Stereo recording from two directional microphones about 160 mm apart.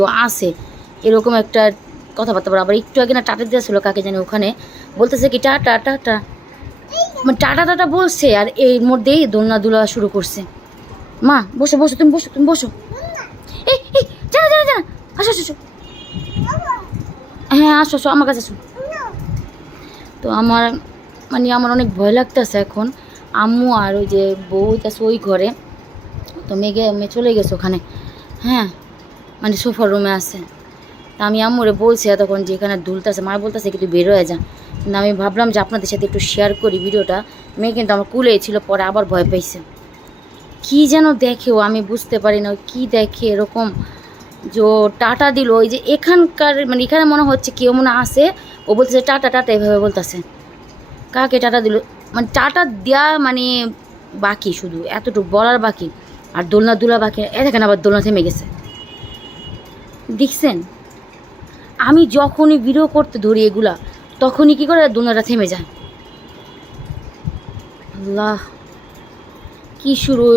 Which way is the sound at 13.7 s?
20° left (ahead or behind).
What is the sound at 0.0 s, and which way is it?
A woman's voice, centre (ahead or behind).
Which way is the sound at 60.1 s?
10° left (ahead or behind).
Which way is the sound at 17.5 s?
5° left (ahead or behind).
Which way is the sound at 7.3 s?
Centre (ahead or behind).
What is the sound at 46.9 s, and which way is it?
A woman's voice, centre (ahead or behind).